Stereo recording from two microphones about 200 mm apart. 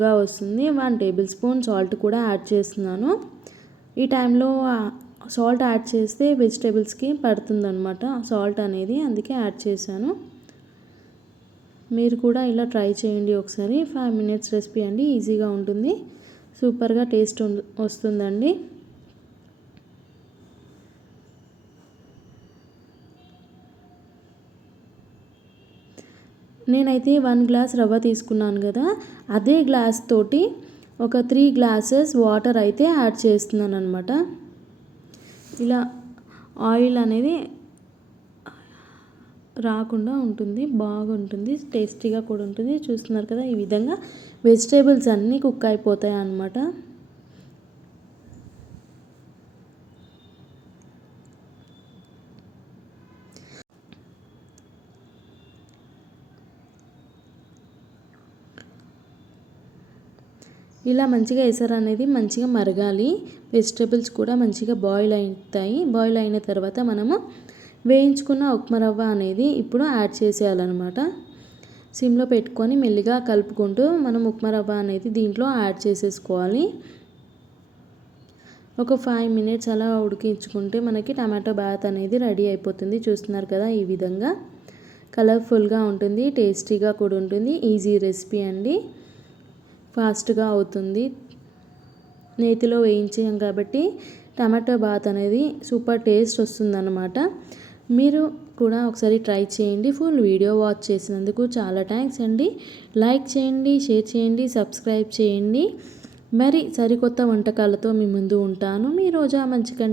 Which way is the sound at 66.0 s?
15° right (ahead or behind).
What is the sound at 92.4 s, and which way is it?
A woman's voice, 15° right (ahead or behind).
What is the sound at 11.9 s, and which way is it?
A woman's voice, 10° right (ahead or behind).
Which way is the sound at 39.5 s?
10° right (ahead or behind).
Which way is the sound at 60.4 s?
15° right (ahead or behind).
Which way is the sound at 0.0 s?
10° right (ahead or behind).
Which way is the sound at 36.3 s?
10° right (ahead or behind).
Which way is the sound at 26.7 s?
10° right (ahead or behind).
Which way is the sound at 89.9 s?
15° right (ahead or behind).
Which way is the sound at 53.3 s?
15° right (ahead or behind).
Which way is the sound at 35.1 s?
15° right (ahead or behind).